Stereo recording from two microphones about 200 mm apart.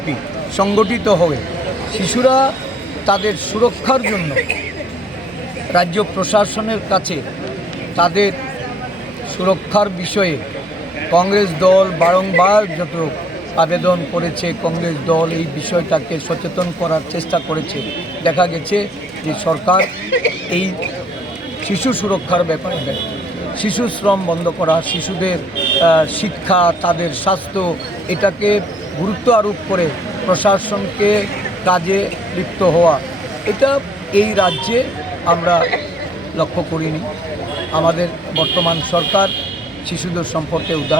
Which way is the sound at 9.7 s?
25° left (ahead or behind).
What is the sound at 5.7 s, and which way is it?
A man's voice, 25° left (ahead or behind).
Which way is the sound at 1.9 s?
25° left (ahead or behind).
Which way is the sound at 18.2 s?
25° left (ahead or behind).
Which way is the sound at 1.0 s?
5° left (ahead or behind).